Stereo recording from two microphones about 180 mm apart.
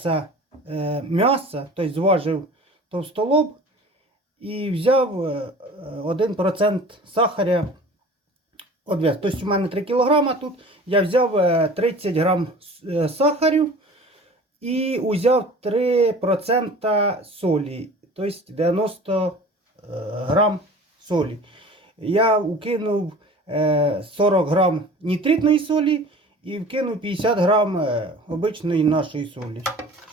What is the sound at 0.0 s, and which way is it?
A man's voice, 30° right (ahead or behind).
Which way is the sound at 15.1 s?
35° right (ahead or behind).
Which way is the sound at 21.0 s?
25° right (ahead or behind).